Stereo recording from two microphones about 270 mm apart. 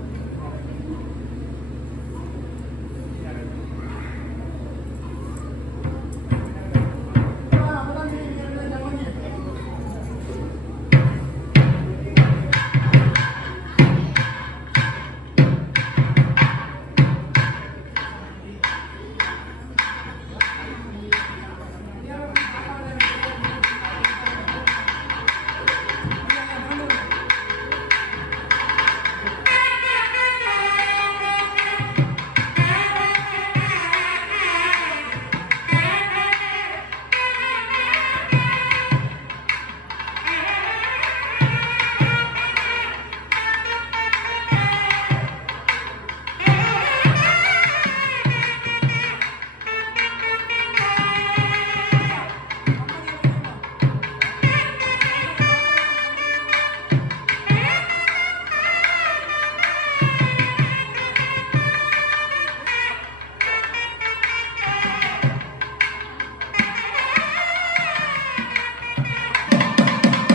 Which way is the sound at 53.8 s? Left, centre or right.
Right.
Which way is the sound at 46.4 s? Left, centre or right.
Right.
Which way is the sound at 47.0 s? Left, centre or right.
Right.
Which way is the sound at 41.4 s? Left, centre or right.
Right.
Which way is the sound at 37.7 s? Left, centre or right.
Right.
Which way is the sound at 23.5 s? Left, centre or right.
Right.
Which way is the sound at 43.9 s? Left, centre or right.
Right.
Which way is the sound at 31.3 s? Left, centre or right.
Right.